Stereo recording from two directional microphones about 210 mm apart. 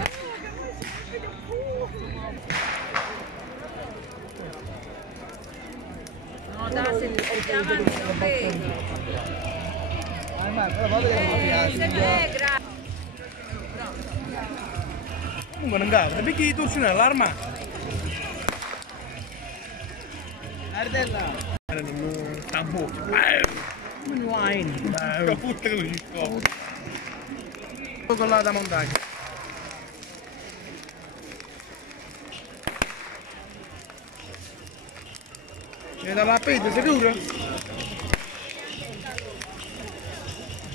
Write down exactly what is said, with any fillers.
No, se llama Enggak, enggak, tapi gitu sih alarma. Ada lah. Ada nu tambo. Menuain. Kaputa isso. Todo lá da montagem. E dalla pede, sicuro?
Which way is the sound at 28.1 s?
50° left (ahead or behind).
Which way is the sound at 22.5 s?
45° left (ahead or behind).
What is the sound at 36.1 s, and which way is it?
Speech, 45° left (ahead or behind).